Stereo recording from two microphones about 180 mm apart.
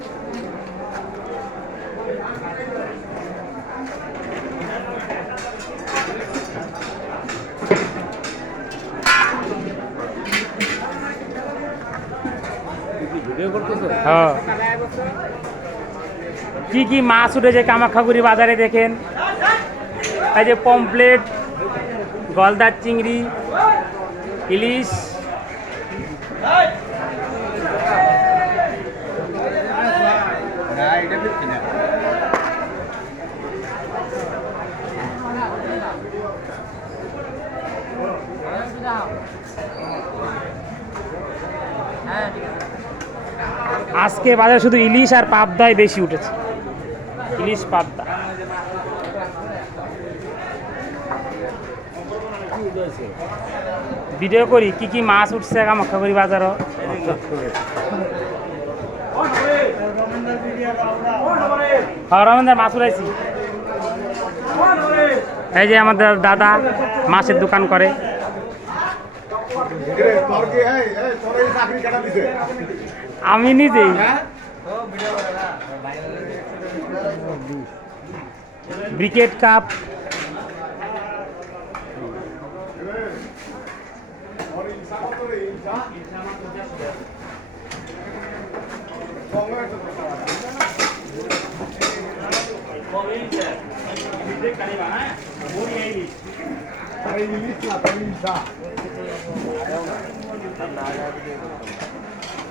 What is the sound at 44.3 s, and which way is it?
Speech, 20° right (ahead or behind).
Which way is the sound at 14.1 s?
5° right (ahead or behind).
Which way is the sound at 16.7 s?
5° right (ahead or behind).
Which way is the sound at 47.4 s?
5° left (ahead or behind).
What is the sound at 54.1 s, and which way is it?
Speech, centre (ahead or behind).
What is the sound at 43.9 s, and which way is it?
A man's voice, 10° right (ahead or behind).